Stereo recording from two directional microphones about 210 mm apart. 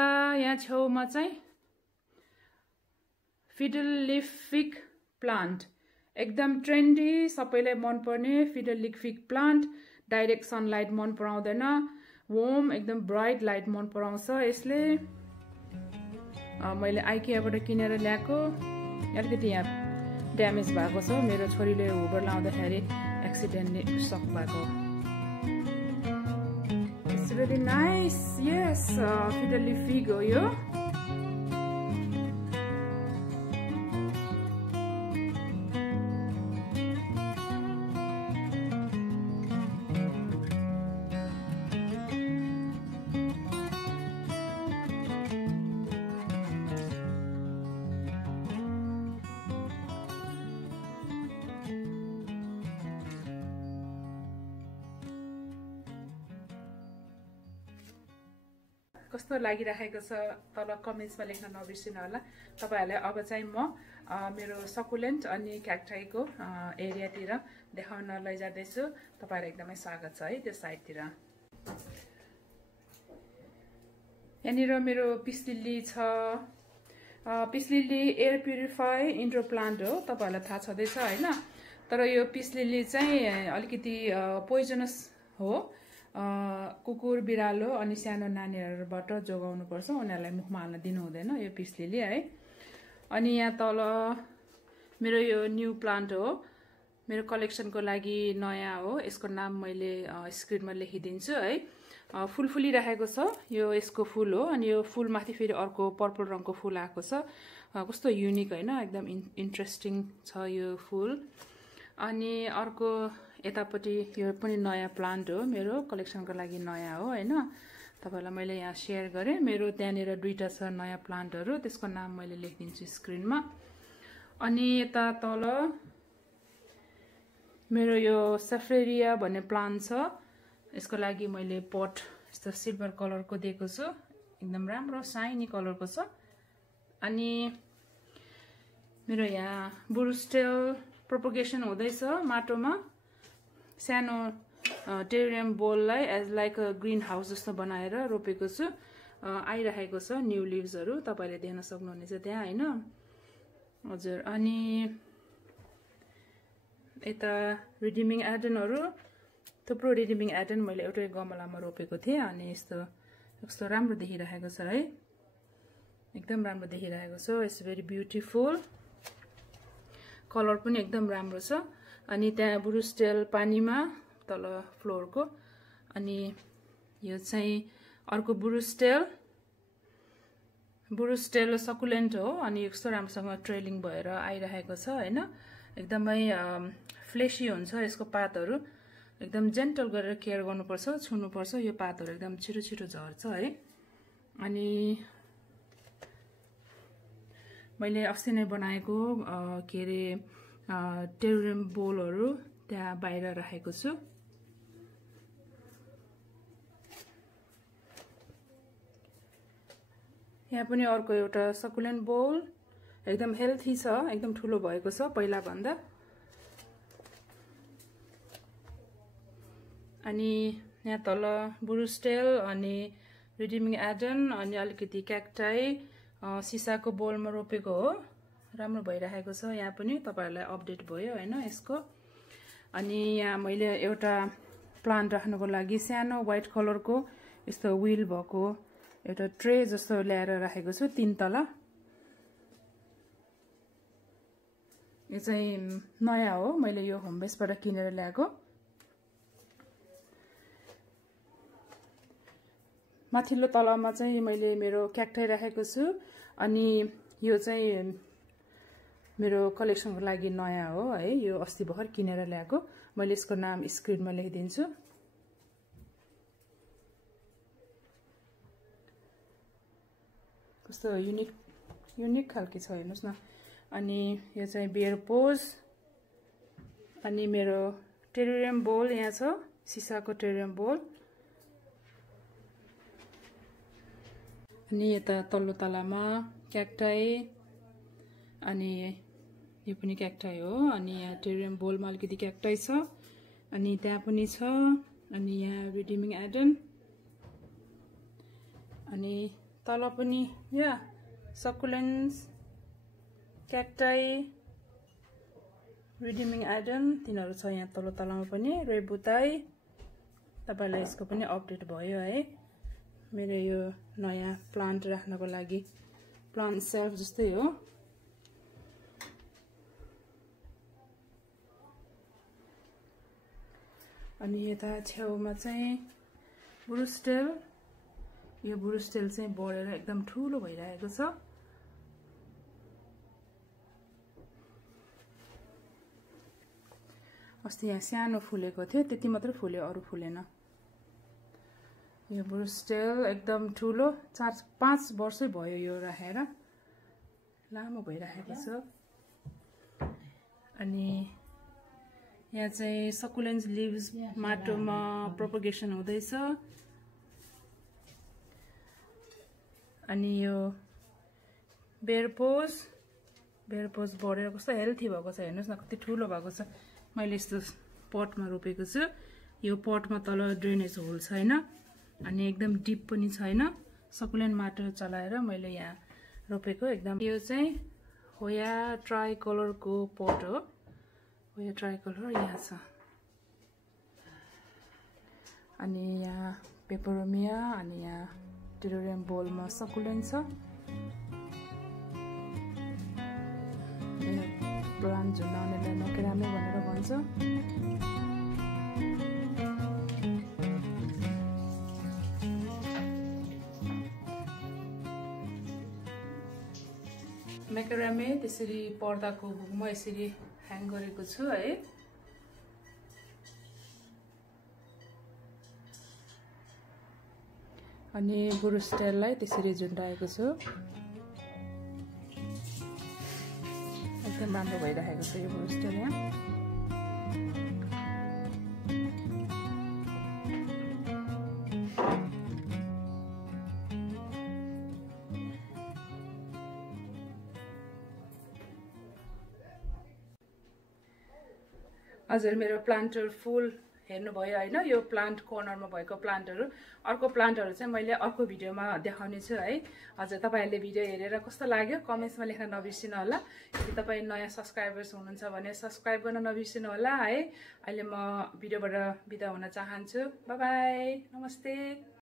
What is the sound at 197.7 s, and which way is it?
Speech, 10° left (ahead or behind).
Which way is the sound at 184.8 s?
5° left (ahead or behind).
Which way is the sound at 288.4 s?
25° left (ahead or behind).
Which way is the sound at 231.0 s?
5° left (ahead or behind).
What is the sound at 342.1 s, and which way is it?
Speech, 15° left (ahead or behind).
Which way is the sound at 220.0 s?
Centre (ahead or behind).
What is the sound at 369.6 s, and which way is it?
Speech, centre (ahead or behind).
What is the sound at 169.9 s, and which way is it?
Speech, 5° left (ahead or behind).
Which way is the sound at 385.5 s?
15° left (ahead or behind).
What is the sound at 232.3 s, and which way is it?
A woman's voice, centre (ahead or behind).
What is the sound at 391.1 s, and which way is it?
Music, centre (ahead or behind).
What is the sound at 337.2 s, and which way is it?
Speech, 15° left (ahead or behind).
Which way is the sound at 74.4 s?
5° left (ahead or behind).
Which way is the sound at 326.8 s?
10° left (ahead or behind).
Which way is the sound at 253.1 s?
15° left (ahead or behind).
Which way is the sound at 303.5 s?
15° left (ahead or behind).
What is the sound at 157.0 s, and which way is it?
A man's voice, 5° left (ahead or behind).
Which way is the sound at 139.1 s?
5° left (ahead or behind).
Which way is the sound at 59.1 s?
Centre (ahead or behind).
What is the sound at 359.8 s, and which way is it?
Speech, 10° left (ahead or behind).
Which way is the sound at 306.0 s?
15° left (ahead or behind).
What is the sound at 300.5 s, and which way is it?
A woman's voice, 20° left (ahead or behind).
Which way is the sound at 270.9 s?
20° left (ahead or behind).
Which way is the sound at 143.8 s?
5° left (ahead or behind).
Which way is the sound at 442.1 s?
Centre (ahead or behind).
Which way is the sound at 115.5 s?
5° left (ahead or behind).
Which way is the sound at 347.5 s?
15° left (ahead or behind).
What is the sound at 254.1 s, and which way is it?
Speech, 15° left (ahead or behind).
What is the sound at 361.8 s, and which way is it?
Speech, 10° left (ahead or behind).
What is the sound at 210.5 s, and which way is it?
Speech, 10° left (ahead or behind).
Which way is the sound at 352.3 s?
10° left (ahead or behind).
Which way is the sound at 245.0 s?
15° left (ahead or behind).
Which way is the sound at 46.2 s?
Centre (ahead or behind).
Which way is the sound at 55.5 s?
Centre (ahead or behind).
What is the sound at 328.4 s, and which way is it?
Speech, 15° left (ahead or behind).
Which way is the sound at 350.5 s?
10° left (ahead or behind).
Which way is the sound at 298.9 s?
20° left (ahead or behind).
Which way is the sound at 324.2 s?
15° left (ahead or behind).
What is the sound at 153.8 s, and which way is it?
Speech, centre (ahead or behind).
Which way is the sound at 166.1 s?
10° left (ahead or behind).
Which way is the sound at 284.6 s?
20° left (ahead or behind).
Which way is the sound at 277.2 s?
10° left (ahead or behind).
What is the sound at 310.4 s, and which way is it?
A woman's voice, 10° left (ahead or behind).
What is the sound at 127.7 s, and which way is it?
Speech, 5° left (ahead or behind).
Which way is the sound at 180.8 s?
Centre (ahead or behind).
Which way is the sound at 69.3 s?
Centre (ahead or behind).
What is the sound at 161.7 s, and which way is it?
Speech, 10° left (ahead or behind).